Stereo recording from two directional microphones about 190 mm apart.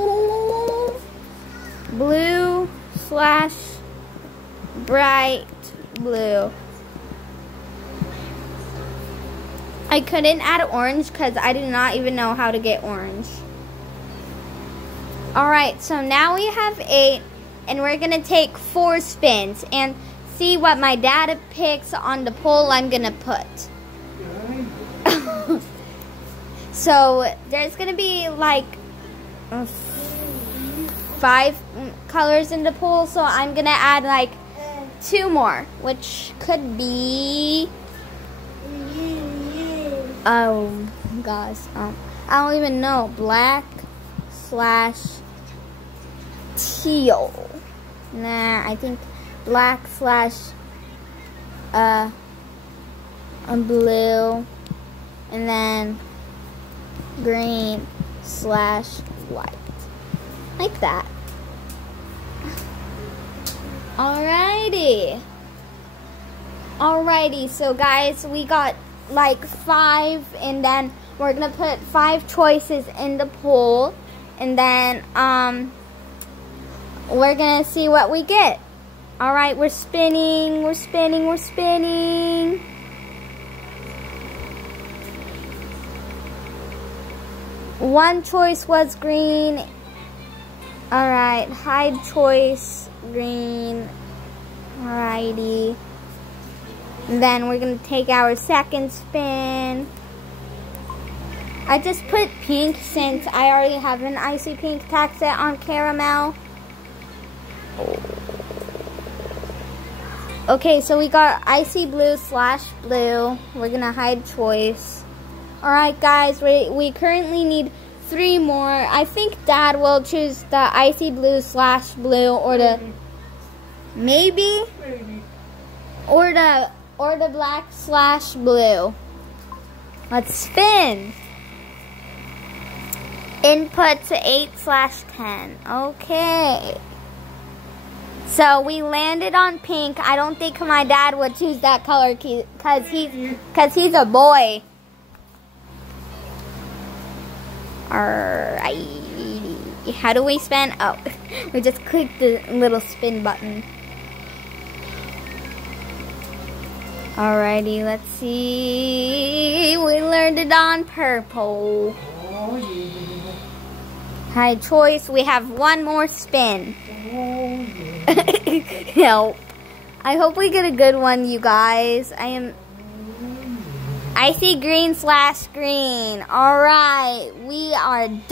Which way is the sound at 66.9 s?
25° left (ahead or behind).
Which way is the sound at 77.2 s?
25° left (ahead or behind).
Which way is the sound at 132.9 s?
15° left (ahead or behind).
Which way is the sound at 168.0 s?
5° left (ahead or behind).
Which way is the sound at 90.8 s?
15° left (ahead or behind).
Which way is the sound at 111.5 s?
15° left (ahead or behind).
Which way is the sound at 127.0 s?
20° left (ahead or behind).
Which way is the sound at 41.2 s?
25° left (ahead or behind).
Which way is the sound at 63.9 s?
30° left (ahead or behind).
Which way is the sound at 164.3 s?
20° left (ahead or behind).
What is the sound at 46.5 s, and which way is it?
A child's voice, 15° left (ahead or behind).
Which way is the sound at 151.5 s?
25° left (ahead or behind).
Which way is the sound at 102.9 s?
30° left (ahead or behind).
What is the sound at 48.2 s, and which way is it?
A woman's voice, 20° left (ahead or behind).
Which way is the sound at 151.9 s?
35° left (ahead or behind).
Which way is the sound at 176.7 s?
25° left (ahead or behind).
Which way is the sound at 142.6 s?
5° right (ahead or behind).